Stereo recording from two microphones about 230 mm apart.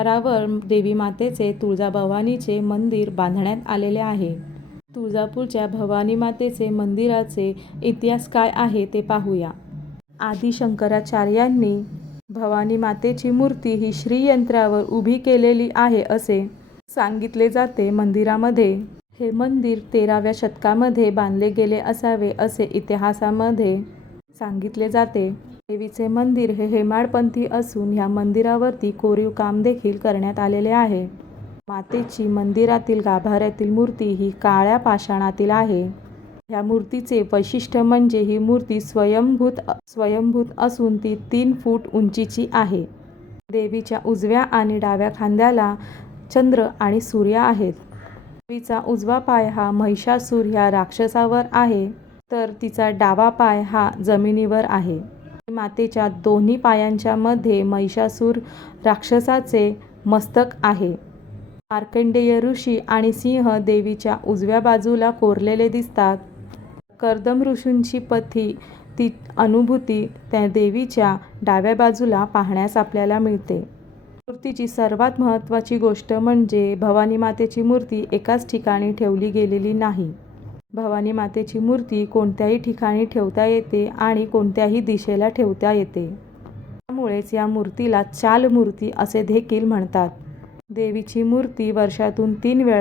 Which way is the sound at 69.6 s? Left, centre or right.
Centre.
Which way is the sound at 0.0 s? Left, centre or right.
Left.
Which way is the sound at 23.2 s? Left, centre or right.
Centre.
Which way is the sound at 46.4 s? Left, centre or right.
Centre.